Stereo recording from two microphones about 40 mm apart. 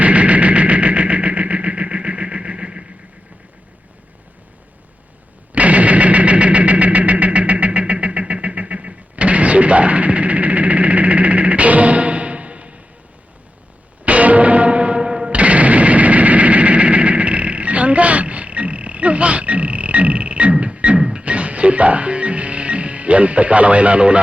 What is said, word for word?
సీత, రంగా నువ్వా? సీత, ఎంతకాలమైనా నువ్వు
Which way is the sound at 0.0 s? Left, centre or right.
Right.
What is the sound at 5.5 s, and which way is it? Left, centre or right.
Guitar, right.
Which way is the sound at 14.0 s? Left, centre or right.
Right.